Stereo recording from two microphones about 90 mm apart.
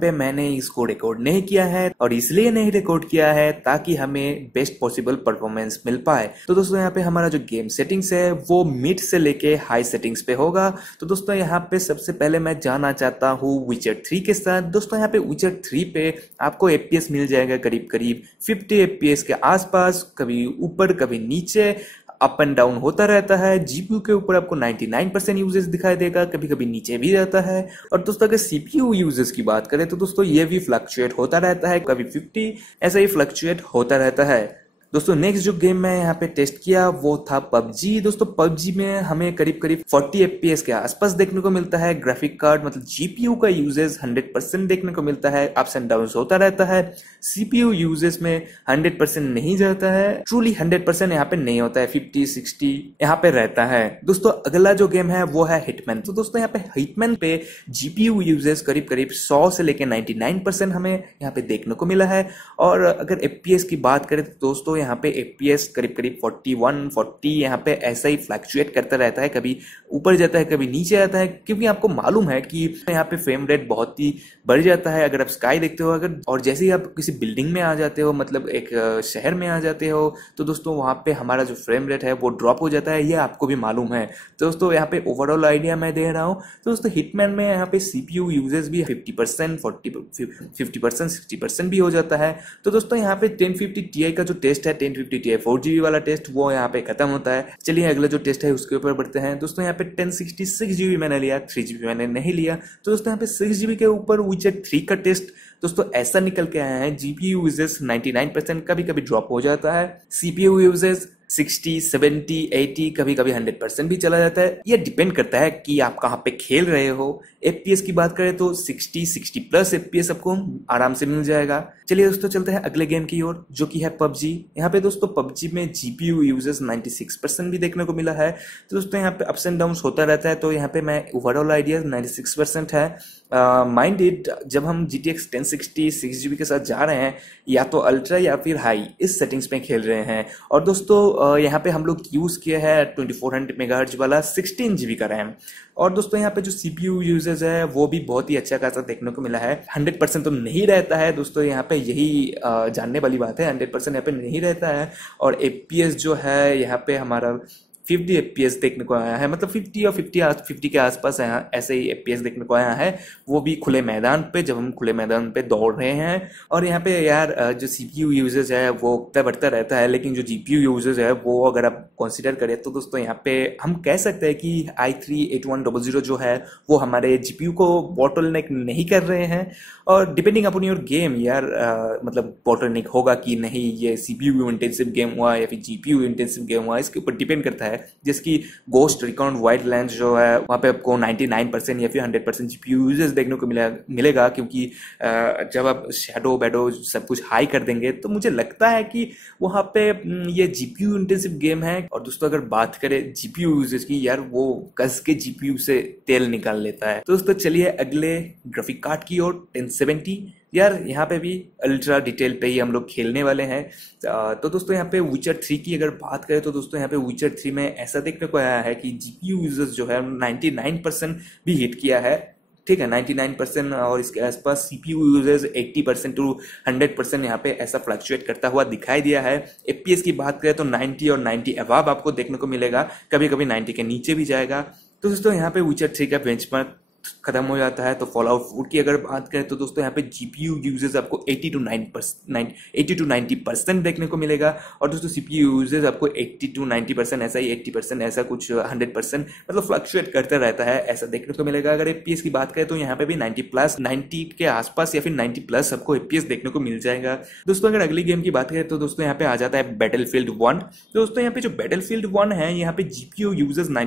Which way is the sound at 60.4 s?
40° right (ahead or behind).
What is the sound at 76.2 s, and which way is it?
Speech, 45° right (ahead or behind).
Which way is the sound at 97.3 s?
30° right (ahead or behind).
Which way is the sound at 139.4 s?
35° right (ahead or behind).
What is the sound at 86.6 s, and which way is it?
Speech, 65° right (ahead or behind).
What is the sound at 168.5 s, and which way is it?
Speech, 25° right (ahead or behind).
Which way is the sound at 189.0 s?
30° right (ahead or behind).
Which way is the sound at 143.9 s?
25° right (ahead or behind).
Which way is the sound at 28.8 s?
55° right (ahead or behind).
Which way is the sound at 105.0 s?
45° right (ahead or behind).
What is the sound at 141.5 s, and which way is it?
Speech, 35° right (ahead or behind).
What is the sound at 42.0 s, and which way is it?
Speech, 30° right (ahead or behind).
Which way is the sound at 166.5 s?
40° right (ahead or behind).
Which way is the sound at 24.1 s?
35° right (ahead or behind).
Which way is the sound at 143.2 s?
10° right (ahead or behind).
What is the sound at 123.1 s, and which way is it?
A man's voice, 25° right (ahead or behind).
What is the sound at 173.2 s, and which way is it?
Speech, 15° right (ahead or behind).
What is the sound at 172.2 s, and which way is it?
Speech, 30° right (ahead or behind).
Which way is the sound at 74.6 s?
15° right (ahead or behind).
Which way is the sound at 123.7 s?
40° right (ahead or behind).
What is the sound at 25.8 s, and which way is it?
Speech, 20° right (ahead or behind).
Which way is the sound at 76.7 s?
25° right (ahead or behind).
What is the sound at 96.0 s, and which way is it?
Speech, 50° right (ahead or behind).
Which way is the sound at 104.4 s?
20° right (ahead or behind).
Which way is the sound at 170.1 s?
40° right (ahead or behind).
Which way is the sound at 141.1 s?
15° right (ahead or behind).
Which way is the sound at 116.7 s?
35° right (ahead or behind).